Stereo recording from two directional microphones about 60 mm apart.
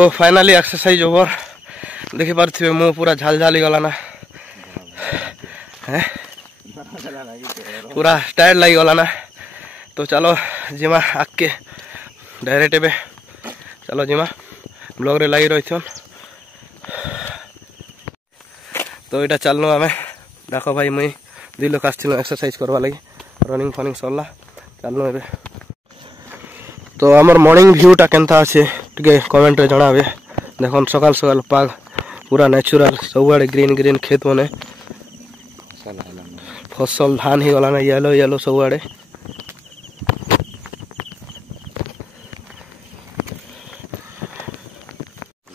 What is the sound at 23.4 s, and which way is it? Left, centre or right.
Speech, right.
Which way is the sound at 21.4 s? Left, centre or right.
Right.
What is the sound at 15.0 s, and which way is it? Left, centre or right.
Speech, right.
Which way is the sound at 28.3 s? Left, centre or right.
Right.